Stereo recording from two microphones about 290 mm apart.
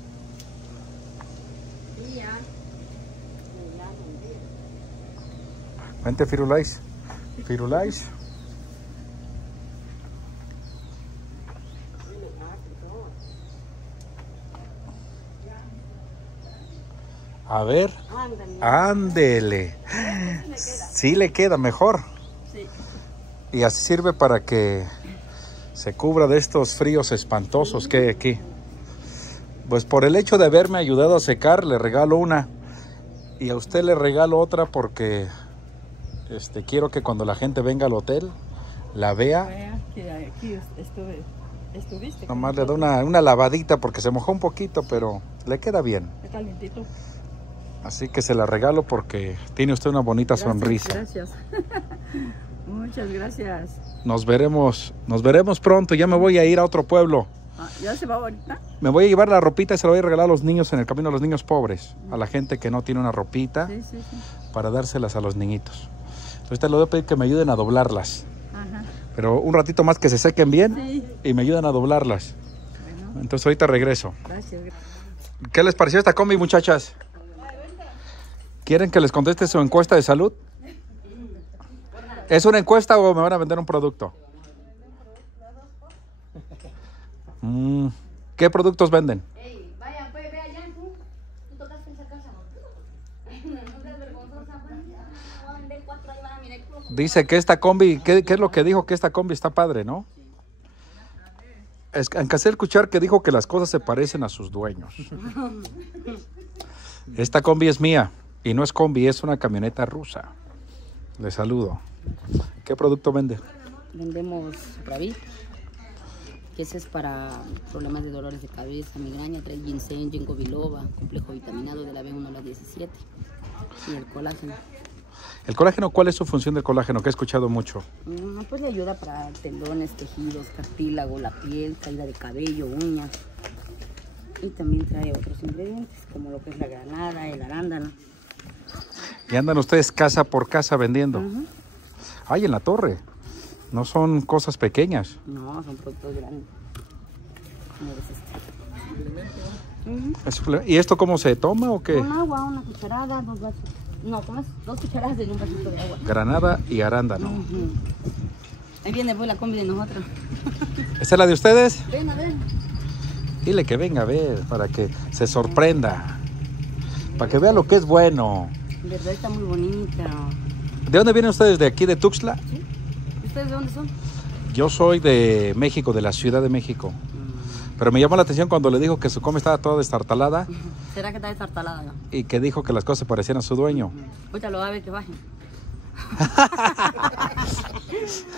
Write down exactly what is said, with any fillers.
Vente, Firulais. Firulais. A ver. Ándele. Sí le queda mejor. Sí. Y así sirve para que se cubra de estos fríos espantosos que hay aquí. Pues por el hecho de haberme ayudado a secar, le regalo una. Y a usted le regalo otra porque este, quiero que cuando la gente venga al hotel, la vea. Vea que aquí estuve, estuviste. Nomás le doy una, una lavadita porque se mojó un poquito, pero le queda bien. Está calientito. Así que se la regalo porque tiene usted una bonita gracias, sonrisa. Gracias. Muchas gracias. Nos veremos, nos veremos pronto. Ya me voy a ir a otro pueblo. Ah, ¿ya se va ahorita? Me voy a llevar la ropita y se la voy a regalar a los niños en el camino, a los niños pobres. A la gente que no tiene una ropita, sí, sí, sí, para dárselas a los niñitos. Ahorita le voy a pedir que me ayuden a doblarlas. Ajá. Pero un ratito más que se sequen bien, sí, y me ayuden a doblarlas. Bueno. Entonces ahorita regreso. Gracias. ¿Qué les pareció esta combi, muchachas? ¿Quieren que les conteste su encuesta de salud? ¿Es una encuesta o me van a vender un producto? Mm, ¿qué productos venden? Ey, vaya, pues, ve allá, tú, tú tocaste esa casa. No seas vergonzosa, voy a vender cuatro, ahí va, mira. Dice que esta combi, ¿qué, qué es lo que dijo? Que esta combi está padre, ¿no? Es que alcancé a escuchar que dijo que las cosas se parecen a sus dueños. Esta combi es mía. Y no es combi, es una camioneta rusa. Le saludo. ¿Qué producto vende? Vendemos Ravit, que ese es para problemas de dolores de cabeza, migraña, trae ginseng, ginkgo biloba, complejo vitaminado de la B uno a la diecisiete. Y el colágeno. ¿El colágeno, cuál es su función del colágeno? Que he escuchado mucho. Mm, pues le ayuda para tendones, tejidos, cartílago, la piel, caída de cabello, uñas. Y también trae otros ingredientes, como lo que es la granada, el arándano. Y andan ustedes casa por casa vendiendo. Uh-huh. Ay, en la torre. No son cosas pequeñas. No, son productos grandes. Uh-huh. ¿Y esto cómo se toma o qué? Con agua, una cucharada, dos vasos. No, ¿cómo es? Dos cucharadas de un vasito de agua. Granada y arándano. Uh-huh. Ahí viene pues la combi de nosotros. ¿Esta es la de ustedes? Ven a ver. Dile que venga a ver, para que se sorprenda. Para que vea lo que es bueno. De verdad está muy bonita. ¿De dónde vienen ustedes? ¿De aquí, de Tuxtla? Sí. ¿Ustedes de dónde son? Yo soy de México, de la Ciudad de México. Mm. Pero me llamó la atención cuando le dijo que su combi estaba toda destartalada. ¿Será que está destartalada? No? Y que dijo que las cosas se parecían a su dueño. Ahorita lo va a ver que bajen.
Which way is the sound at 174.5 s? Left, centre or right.
Centre.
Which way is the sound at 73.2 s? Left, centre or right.
Centre.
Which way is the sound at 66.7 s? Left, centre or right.
Centre.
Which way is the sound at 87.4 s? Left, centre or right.
Centre.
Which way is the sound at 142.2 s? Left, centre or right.
Centre.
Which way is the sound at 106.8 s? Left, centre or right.
Centre.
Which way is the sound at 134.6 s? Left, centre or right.
Centre.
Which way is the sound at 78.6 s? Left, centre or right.
Centre.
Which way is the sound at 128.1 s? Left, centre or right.
Centre.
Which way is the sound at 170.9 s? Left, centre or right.
Centre.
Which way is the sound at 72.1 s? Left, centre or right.
Centre.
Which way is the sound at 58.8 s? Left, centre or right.
Centre.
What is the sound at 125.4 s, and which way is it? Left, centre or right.
Speech, centre.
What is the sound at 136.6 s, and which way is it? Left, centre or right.
Speech, centre.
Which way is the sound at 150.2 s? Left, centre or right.
Centre.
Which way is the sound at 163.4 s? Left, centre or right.
Centre.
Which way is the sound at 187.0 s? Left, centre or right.
Centre.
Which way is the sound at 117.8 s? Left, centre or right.
Centre.